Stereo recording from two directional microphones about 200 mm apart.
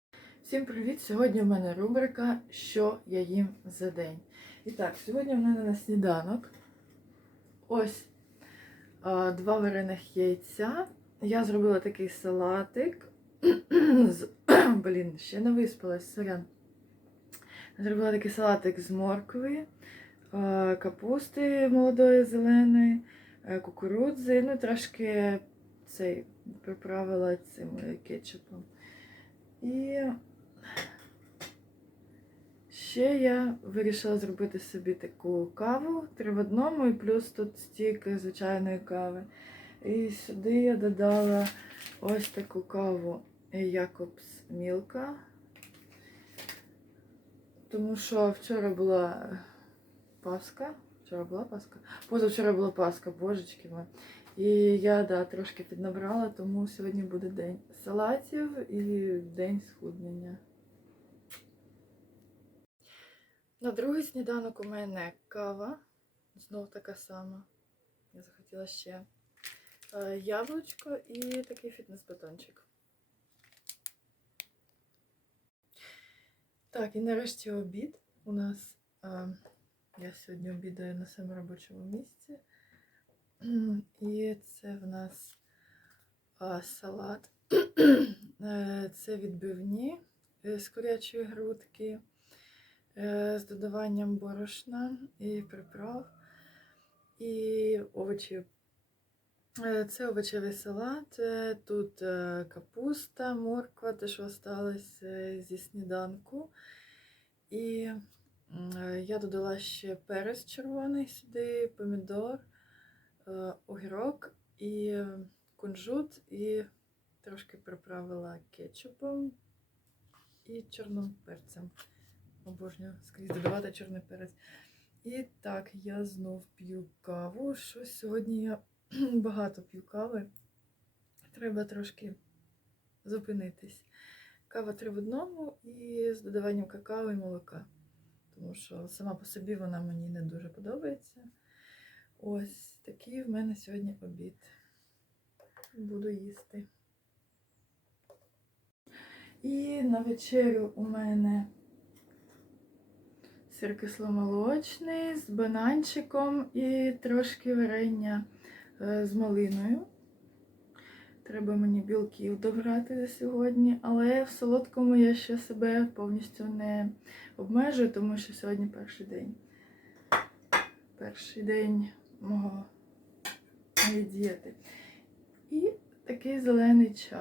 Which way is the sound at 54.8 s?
5° right (ahead or behind).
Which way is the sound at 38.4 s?
5° right (ahead or behind).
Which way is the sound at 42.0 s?
Centre (ahead or behind).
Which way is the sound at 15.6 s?
Centre (ahead or behind).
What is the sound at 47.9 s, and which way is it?
Speech, 10° right (ahead or behind).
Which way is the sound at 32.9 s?
Centre (ahead or behind).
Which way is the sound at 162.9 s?
5° right (ahead or behind).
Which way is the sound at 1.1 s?
15° right (ahead or behind).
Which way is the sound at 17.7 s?
5° left (ahead or behind).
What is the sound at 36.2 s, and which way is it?
Speech, centre (ahead or behind).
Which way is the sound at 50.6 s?
15° right (ahead or behind).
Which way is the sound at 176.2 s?
Centre (ahead or behind).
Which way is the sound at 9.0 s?
Centre (ahead or behind).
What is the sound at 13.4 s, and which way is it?
Throat clearing, centre (ahead or behind).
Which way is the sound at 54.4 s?
20° right (ahead or behind).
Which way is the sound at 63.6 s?
5° right (ahead or behind).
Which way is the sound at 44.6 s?
Centre (ahead or behind).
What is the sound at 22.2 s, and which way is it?
Speech, 5° left (ahead or behind).